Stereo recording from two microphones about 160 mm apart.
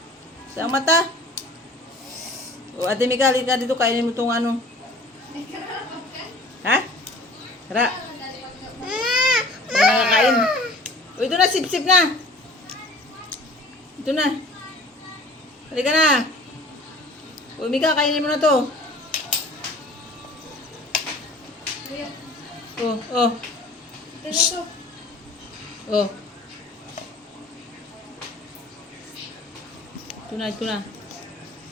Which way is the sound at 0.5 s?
20° right (ahead or behind).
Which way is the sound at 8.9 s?
5° right (ahead or behind).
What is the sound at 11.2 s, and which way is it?
A woman's voice, 5° right (ahead or behind).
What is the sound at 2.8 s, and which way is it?
A man's voice, 20° right (ahead or behind).